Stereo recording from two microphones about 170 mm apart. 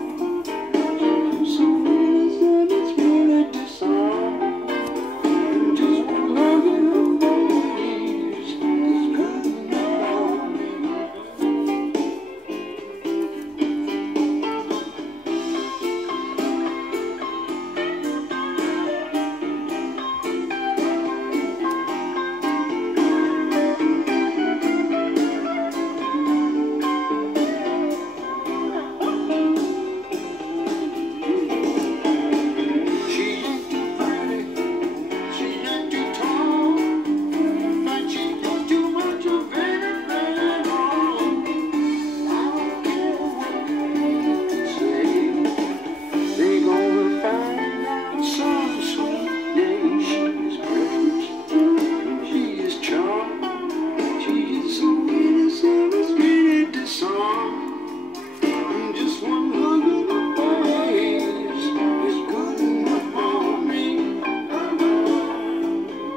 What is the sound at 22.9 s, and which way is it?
Music, centre (ahead or behind).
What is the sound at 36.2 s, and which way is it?
Music, 65° right (ahead or behind).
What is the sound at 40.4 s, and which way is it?
Music, 70° right (ahead or behind).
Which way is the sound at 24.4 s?
60° right (ahead or behind).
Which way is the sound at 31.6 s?
Centre (ahead or behind).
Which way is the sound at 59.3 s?
Centre (ahead or behind).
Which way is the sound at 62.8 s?
Centre (ahead or behind).